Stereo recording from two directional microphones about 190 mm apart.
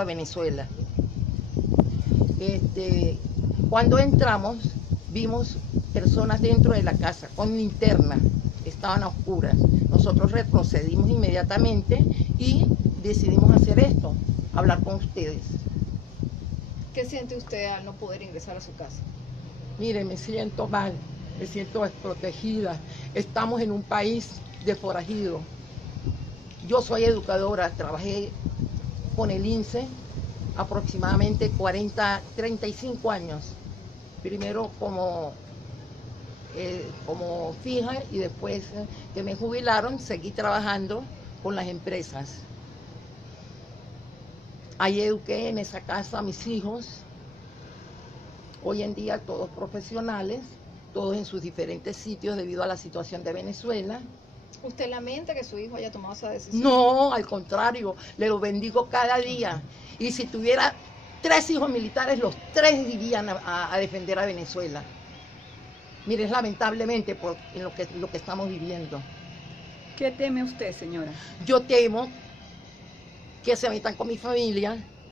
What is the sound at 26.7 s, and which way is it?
Speech, 5° left (ahead or behind).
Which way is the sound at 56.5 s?
5° left (ahead or behind).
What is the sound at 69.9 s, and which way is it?
A woman's voice, 10° right (ahead or behind).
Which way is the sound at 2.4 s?
5° left (ahead or behind).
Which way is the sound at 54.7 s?
40° left (ahead or behind).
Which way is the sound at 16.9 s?
40° left (ahead or behind).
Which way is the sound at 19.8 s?
5° left (ahead or behind).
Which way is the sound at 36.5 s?
Centre (ahead or behind).